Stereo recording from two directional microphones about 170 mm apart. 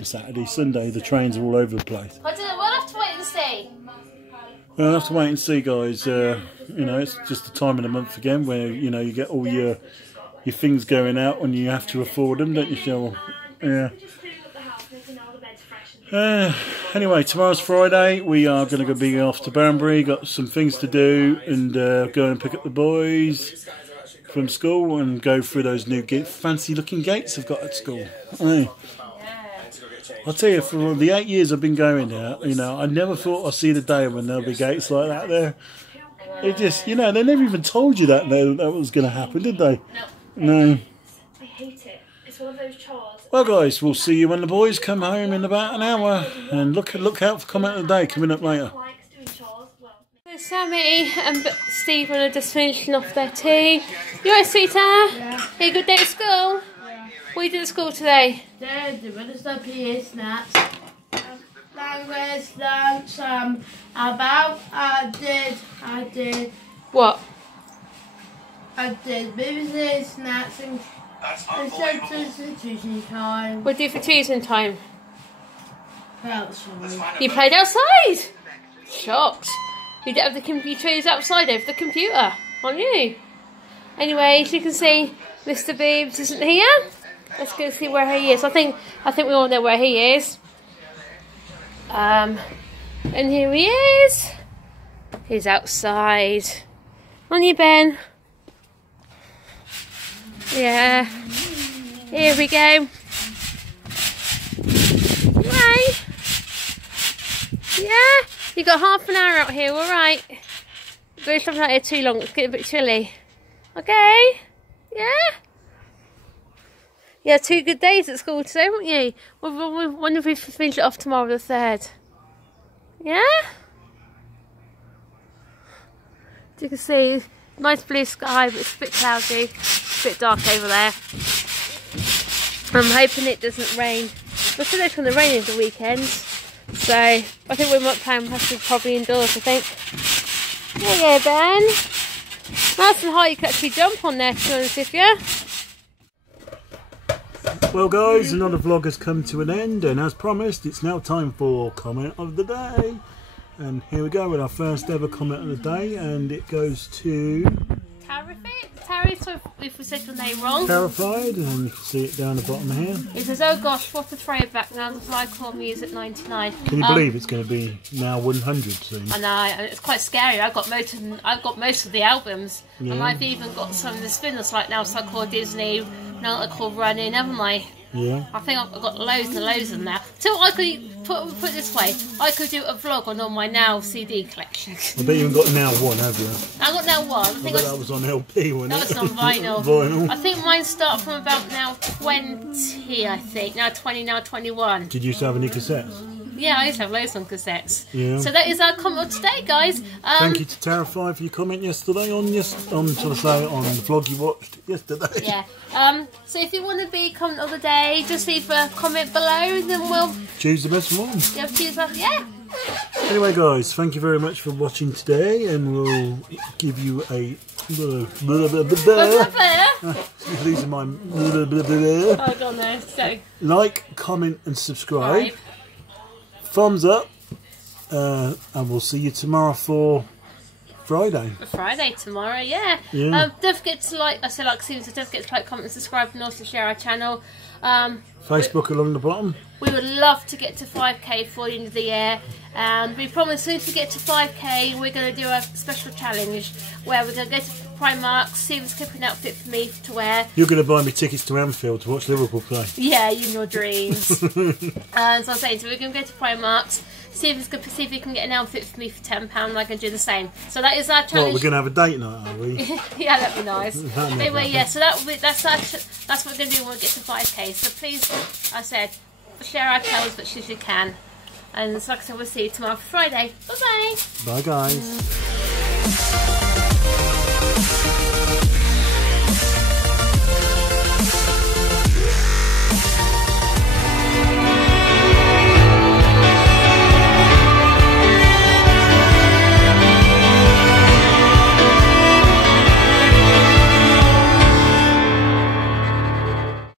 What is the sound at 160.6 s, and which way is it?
Speech, 20° right (ahead or behind).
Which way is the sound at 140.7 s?
5° left (ahead or behind).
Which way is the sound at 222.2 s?
35° left (ahead or behind).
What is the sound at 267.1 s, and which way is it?
A woman's voice, centre (ahead or behind).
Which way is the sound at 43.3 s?
5° right (ahead or behind).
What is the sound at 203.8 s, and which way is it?
Speech, 25° right (ahead or behind).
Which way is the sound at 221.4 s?
15° right (ahead or behind).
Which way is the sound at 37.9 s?
45° right (ahead or behind).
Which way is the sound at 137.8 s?
Centre (ahead or behind).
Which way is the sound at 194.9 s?
40° right (ahead or behind).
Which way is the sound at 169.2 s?
10° left (ahead or behind).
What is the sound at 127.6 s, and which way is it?
A woman's voice, 5° left (ahead or behind).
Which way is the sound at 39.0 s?
25° right (ahead or behind).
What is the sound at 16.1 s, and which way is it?
Speech, 10° right (ahead or behind).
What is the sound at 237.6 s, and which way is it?
Speech, 25° left (ahead or behind).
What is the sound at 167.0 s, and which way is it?
Speech, 20° right (ahead or behind).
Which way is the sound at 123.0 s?
5° left (ahead or behind).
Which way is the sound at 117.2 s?
Centre (ahead or behind).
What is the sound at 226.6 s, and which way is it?
Speech, 25° right (ahead or behind).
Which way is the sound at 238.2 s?
30° right (ahead or behind).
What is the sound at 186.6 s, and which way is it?
A woman's voice, centre (ahead or behind).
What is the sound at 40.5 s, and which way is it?
Speech, 35° right (ahead or behind).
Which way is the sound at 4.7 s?
35° right (ahead or behind).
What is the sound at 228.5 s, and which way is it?
Speech, 20° right (ahead or behind).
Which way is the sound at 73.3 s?
Centre (ahead or behind).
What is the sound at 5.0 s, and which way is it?
Speech, 15° right (ahead or behind).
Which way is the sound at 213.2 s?
20° right (ahead or behind).